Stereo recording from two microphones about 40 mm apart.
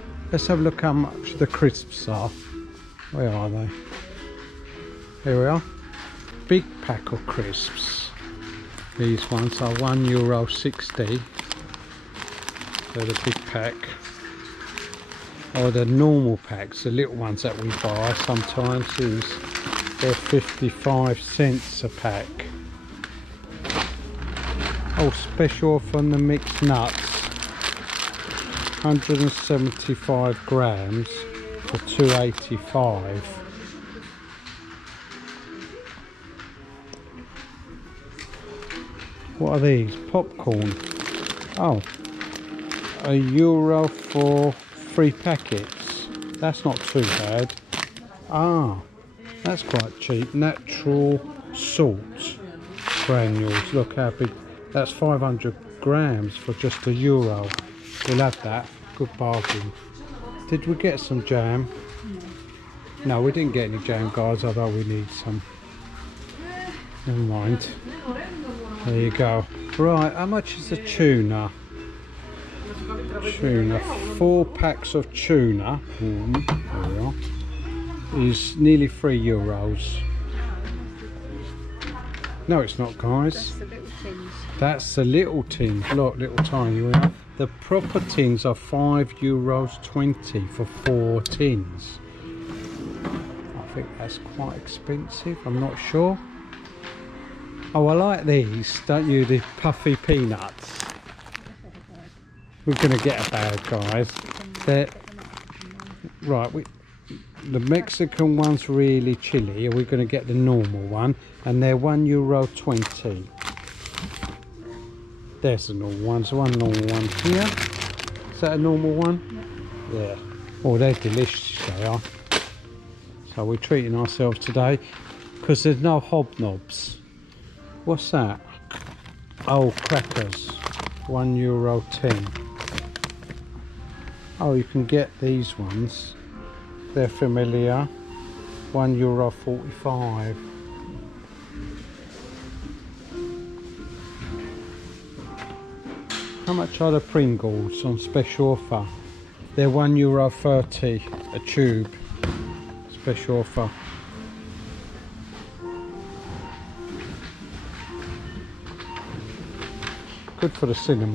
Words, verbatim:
Let's have a look how much the crisps are. Where are they? Here we are. Big pack of crisps. These ones are one euro sixty. They're the big pack. Or the normal packs, the little ones that we buy sometimes, is they're fifty-five cents a pack. Oh, special from the mixed nuts. one hundred seventy-five grams for two eighty-five. What are these? Popcorn. Oh, a euro for three packets. That's not too bad. Ah, that's quite cheap. Natural salt granules. Look how big. That's five hundred grams for just a euro. We'll have that. Good bargain. Did we get some jam? No, we didn't get any jam, guys, although we need some. Never mind. There you go. Right, how much is the tuna? Tuna. Four packs of tuna. Mm, there we are. Is nearly three euros. No, it's not, guys. That's the little tins. That's the little tins. Look, little tiny. We are. The proper tins are five euros twenty for four tins. I think that's quite expensive. I'm not sure. Oh, I like these, don't you? The puffy peanuts. We're going to get a bag, guys. They're, right, we, the Mexican one's really chilly. We're going to get the normal one, and they're one euro twenty. There's the normal one. So one normal one here. Is that a normal one? Yeah. Oh, they're delicious, they are. So we're treating ourselves today because there's no hobnobs. What's that? Oh, crackers. One euro ten. Oh, you can get these ones. They're familiar. One euro forty-five. How much are the Pringles on special offer? They're one euro thirty a tube. Special offer. Good for the cinema.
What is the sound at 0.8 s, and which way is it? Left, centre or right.
Speech, left.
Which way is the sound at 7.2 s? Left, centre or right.
Centre.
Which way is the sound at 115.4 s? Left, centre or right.
Right.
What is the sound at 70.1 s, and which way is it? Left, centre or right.
Speech, right.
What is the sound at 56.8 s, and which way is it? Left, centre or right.
Speech, right.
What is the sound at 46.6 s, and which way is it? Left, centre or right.
Speech, right.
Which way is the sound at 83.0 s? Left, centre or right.
Right.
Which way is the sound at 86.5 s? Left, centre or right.
Centre.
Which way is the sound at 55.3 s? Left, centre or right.
Right.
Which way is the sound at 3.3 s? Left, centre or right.
Right.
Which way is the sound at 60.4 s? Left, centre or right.
Right.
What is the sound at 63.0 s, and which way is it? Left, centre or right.
Speech, right.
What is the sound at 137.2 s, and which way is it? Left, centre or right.
Speech, right.